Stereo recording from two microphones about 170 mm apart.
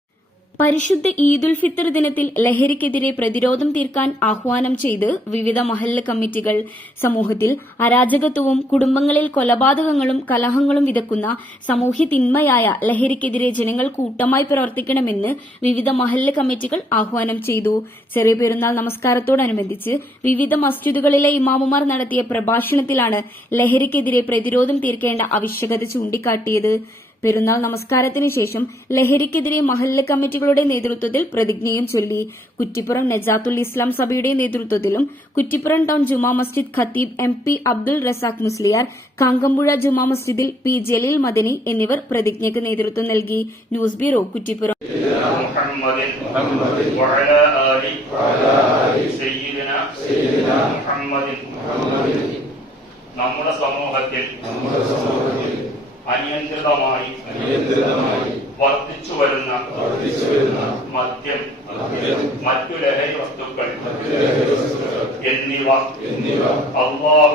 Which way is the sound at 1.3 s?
10° left (ahead or behind).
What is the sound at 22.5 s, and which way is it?
A woman's voice, 15° left (ahead or behind).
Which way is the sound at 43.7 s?
10° left (ahead or behind).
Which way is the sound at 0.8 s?
45° left (ahead or behind).